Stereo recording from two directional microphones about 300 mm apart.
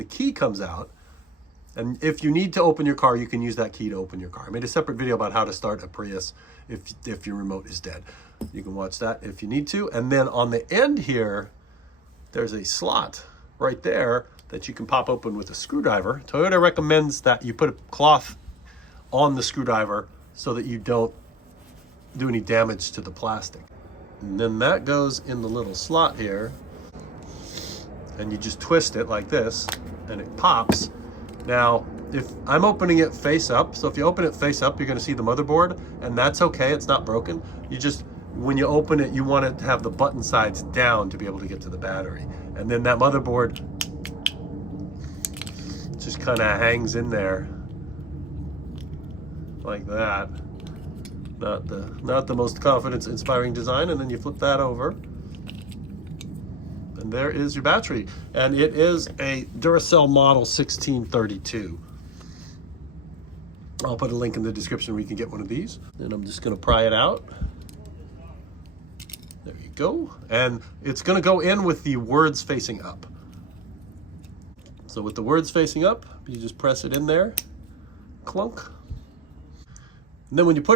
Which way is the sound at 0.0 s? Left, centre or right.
Centre.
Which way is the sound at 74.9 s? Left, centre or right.
Centre.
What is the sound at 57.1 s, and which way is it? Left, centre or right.
Speech, centre.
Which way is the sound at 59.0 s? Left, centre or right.
Centre.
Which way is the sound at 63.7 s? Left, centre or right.
Centre.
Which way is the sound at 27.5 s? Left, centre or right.
Right.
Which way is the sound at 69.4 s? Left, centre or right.
Centre.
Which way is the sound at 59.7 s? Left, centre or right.
Centre.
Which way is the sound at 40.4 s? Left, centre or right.
Centre.